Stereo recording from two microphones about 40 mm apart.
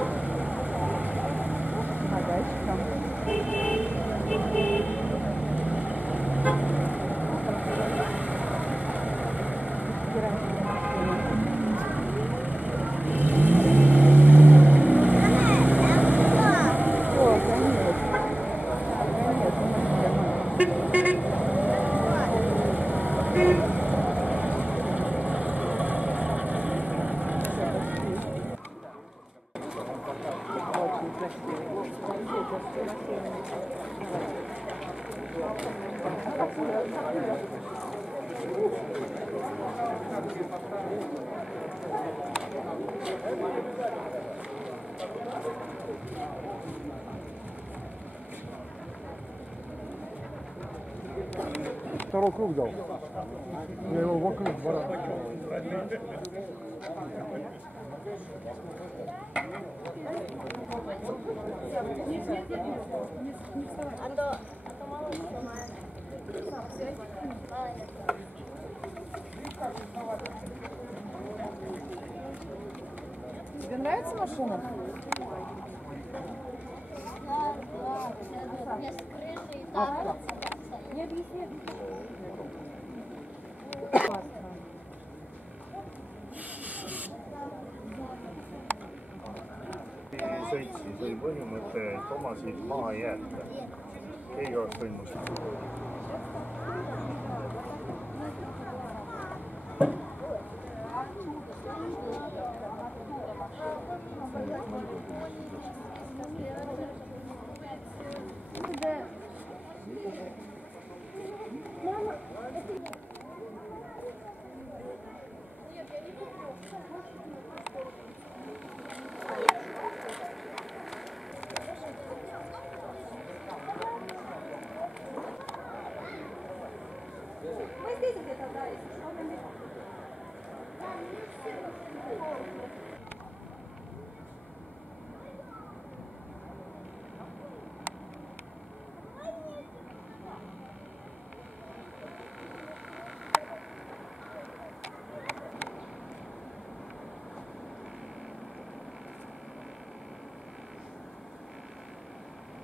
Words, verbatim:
Второй круг дал. Я его вокруг два раза. Тебе нравится машина? Да, да. Без крыши и так. Не объясни. Sõitsi, see oli põhimõte, et omasid maha ei jäeta. Keegi oleks võinud.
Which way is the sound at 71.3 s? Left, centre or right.
Right.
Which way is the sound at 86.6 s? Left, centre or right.
Right.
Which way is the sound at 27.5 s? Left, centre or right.
Right.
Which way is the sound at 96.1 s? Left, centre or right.
Left.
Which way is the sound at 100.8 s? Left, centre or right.
Left.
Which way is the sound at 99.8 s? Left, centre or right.
Right.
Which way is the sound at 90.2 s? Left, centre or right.
Right.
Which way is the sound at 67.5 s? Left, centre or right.
Right.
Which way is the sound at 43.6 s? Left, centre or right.
Centre.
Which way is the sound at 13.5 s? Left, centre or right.
Right.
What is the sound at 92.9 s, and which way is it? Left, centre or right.
Speech, right.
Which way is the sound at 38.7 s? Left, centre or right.
Centre.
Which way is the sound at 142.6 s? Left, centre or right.
Centre.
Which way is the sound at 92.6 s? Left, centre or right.
Right.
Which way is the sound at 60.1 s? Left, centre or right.
Left.